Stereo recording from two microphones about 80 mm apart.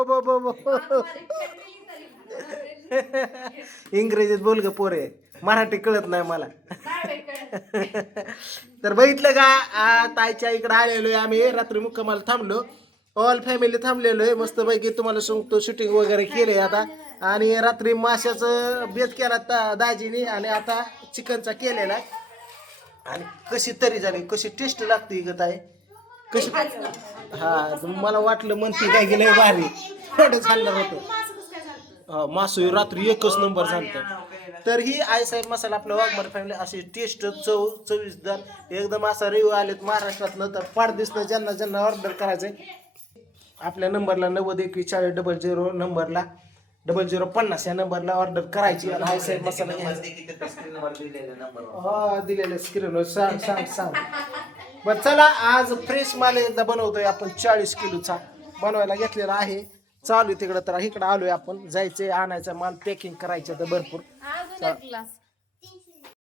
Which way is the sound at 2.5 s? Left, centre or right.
Right.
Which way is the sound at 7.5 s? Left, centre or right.
Right.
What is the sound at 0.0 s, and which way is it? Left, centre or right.
A man's voice, right.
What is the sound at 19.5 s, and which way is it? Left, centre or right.
A man's voice, right.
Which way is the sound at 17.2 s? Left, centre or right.
Right.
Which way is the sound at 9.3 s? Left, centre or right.
Centre.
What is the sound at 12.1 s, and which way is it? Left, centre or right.
Speech, right.